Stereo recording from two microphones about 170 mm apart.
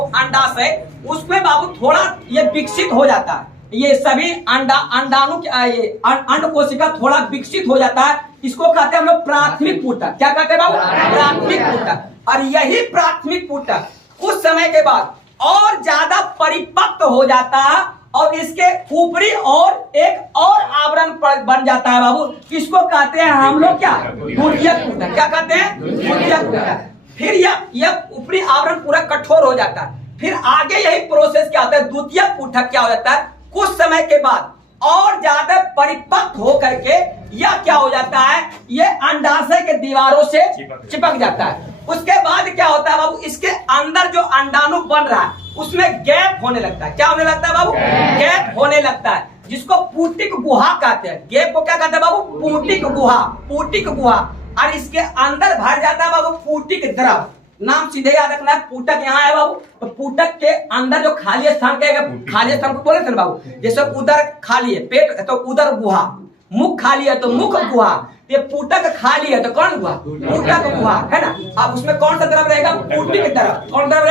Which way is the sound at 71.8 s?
20° right (ahead or behind).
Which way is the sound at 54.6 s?
10° right (ahead or behind).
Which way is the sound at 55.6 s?
15° right (ahead or behind).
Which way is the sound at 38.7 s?
5° left (ahead or behind).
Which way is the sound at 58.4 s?
Centre (ahead or behind).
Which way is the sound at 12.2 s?
15° right (ahead or behind).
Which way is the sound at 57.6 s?
20° right (ahead or behind).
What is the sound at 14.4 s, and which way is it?
A woman's voice, 5° right (ahead or behind).